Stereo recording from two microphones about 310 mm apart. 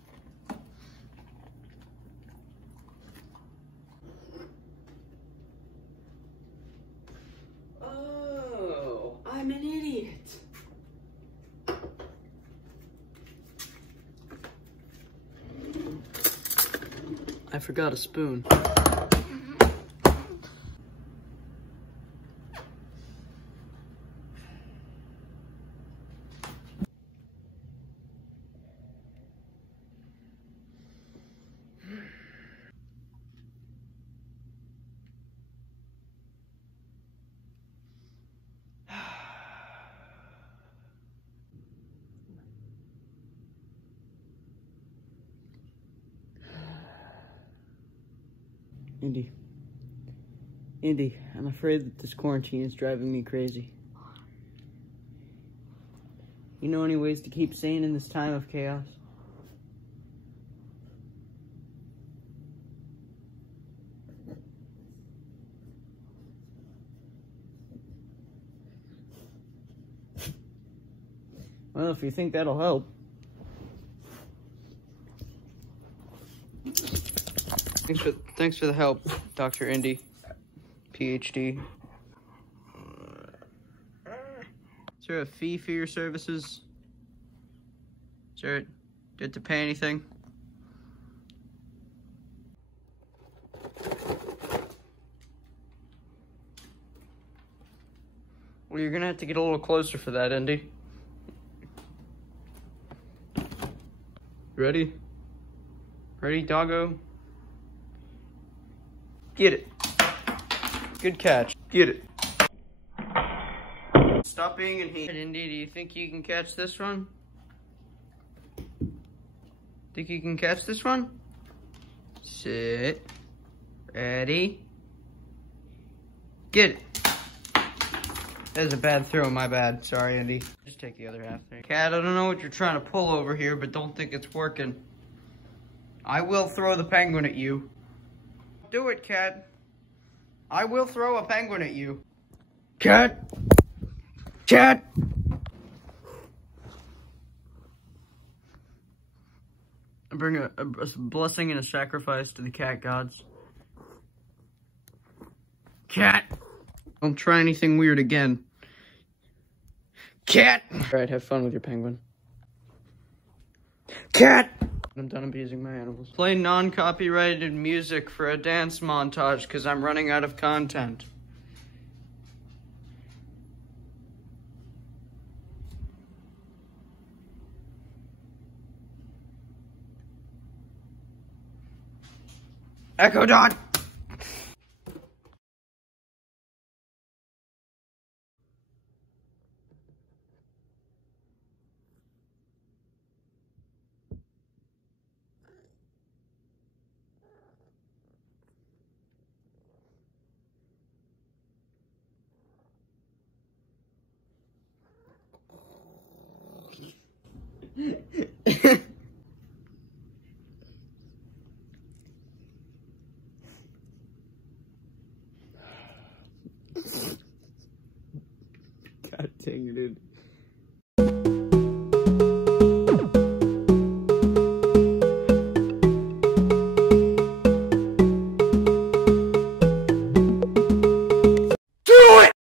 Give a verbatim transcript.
Oh, I'm an idiot. I forgot a spoon. Indy. Indy, I'm afraid that this quarantine is driving me crazy. You know any ways to keep sane in this time of chaos? Well, if you think that'll help. Thanks for, thanks for the help, Doctor Indy, P H D. Is there a fee for your services? Is there, do you have to pay anything? Well, you're gonna have to get a little closer for that, Indy. Ready? Ready, doggo? Get it. Good catch. Get it. Stop being in heat. Indy, do you think you can catch this one? Think you can catch this one? Sit. Ready. Get it. That was a bad throw, my bad. Sorry, Indy. Just take the other half there. Cat, I don't know what you're trying to pull over here, but don't think it's working. I will throw the penguin at you. Do it, Cat. I will throw a penguin at you. Cat! Cat! I bring a, a, a blessing and a sacrifice to the cat gods. Cat! Don't try anything weird again. Cat! Alright, have fun with your penguin. Cat! I'm done abusing my animals. Play non-copyrighted music for a dance montage because I'm running out of content. Echo Dot! God dang it, dude.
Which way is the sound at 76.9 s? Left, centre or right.
Centre.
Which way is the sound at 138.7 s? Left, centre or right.
Centre.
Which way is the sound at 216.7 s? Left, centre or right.
Centre.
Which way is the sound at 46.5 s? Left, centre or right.
Centre.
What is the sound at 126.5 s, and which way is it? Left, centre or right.
Speech, centre.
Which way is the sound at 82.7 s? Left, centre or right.
Centre.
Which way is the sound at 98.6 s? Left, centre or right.
Centre.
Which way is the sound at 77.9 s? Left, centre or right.
Centre.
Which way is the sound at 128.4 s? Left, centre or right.
Centre.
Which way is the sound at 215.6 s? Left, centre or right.
Centre.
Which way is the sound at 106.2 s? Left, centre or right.
Centre.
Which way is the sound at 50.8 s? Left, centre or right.
Centre.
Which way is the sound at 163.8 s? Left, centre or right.
Centre.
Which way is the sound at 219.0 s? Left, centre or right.
Centre.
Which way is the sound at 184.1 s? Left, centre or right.
Centre.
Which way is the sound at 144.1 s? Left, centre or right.
Centre.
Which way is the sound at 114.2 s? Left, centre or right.
Centre.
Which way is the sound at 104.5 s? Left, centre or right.
Centre.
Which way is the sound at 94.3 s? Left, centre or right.
Centre.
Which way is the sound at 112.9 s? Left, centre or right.
Right.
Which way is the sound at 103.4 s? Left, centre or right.
Centre.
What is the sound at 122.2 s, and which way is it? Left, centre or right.
Speech, centre.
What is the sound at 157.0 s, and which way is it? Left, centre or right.
Speech, centre.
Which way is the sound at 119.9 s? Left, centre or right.
Centre.